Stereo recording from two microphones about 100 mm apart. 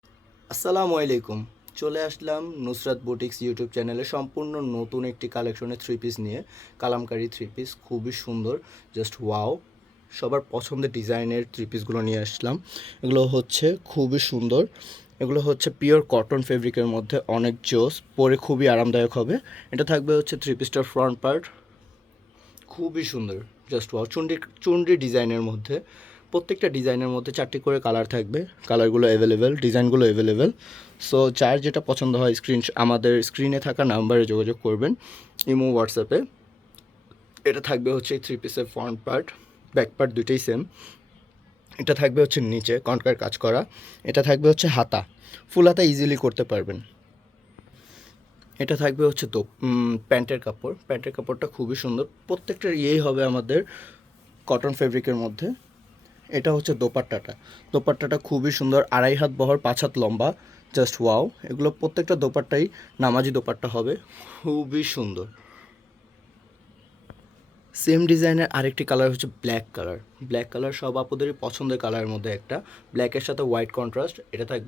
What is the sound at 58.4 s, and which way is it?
Speech, 35° right (ahead or behind).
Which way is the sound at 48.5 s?
15° right (ahead or behind).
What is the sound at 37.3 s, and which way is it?
Speech, 15° right (ahead or behind).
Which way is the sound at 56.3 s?
40° right (ahead or behind).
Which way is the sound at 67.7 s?
15° right (ahead or behind).